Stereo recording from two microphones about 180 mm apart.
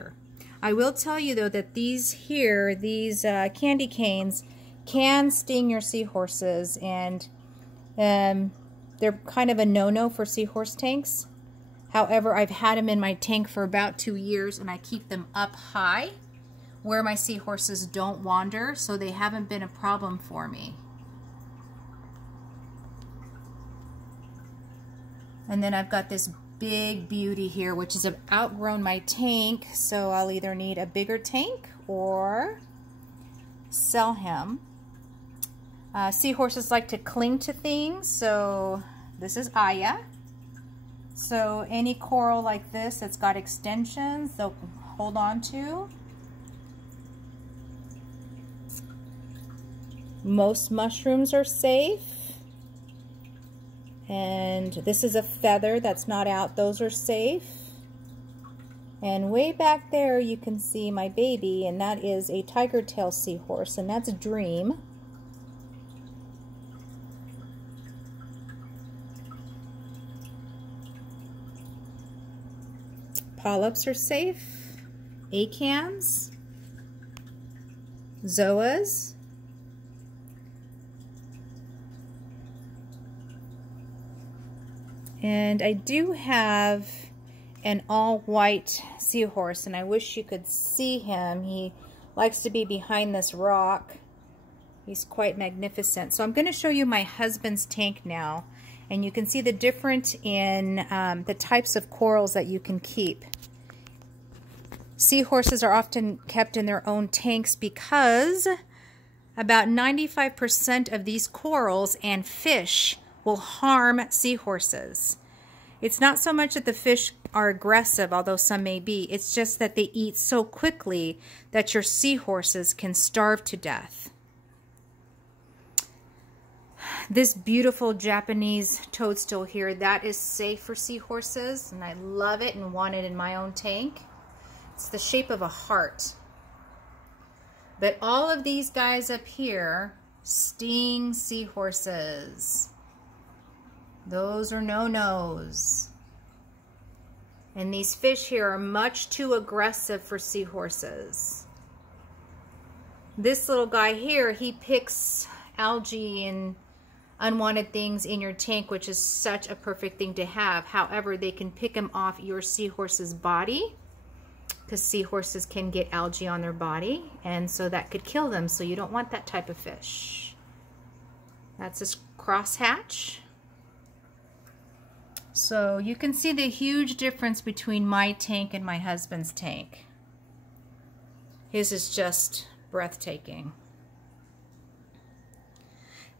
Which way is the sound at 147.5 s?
15° right (ahead or behind).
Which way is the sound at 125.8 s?
5° right (ahead or behind).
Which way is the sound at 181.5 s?
5° right (ahead or behind).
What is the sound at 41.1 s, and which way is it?
A woman's voice, 10° right (ahead or behind).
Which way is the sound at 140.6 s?
20° right (ahead or behind).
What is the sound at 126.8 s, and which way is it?
A woman's voice, 10° right (ahead or behind).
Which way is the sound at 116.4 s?
10° right (ahead or behind).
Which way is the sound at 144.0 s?
15° right (ahead or behind).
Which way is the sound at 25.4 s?
10° right (ahead or behind).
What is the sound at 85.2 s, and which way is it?
A woman's voice, 5° right (ahead or behind).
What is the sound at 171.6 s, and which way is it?
Speech, 5° right (ahead or behind).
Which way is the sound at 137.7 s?
15° right (ahead or behind).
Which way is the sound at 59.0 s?
10° right (ahead or behind).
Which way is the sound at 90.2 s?
60° left (ahead or behind).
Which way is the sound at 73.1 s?
5° right (ahead or behind).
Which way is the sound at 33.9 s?
15° right (ahead or behind).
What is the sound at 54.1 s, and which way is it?
A woman's voice, 5° right (ahead or behind).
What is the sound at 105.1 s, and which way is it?
A woman's voice, 15° right (ahead or behind).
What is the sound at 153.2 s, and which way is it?
Speech, 10° right (ahead or behind).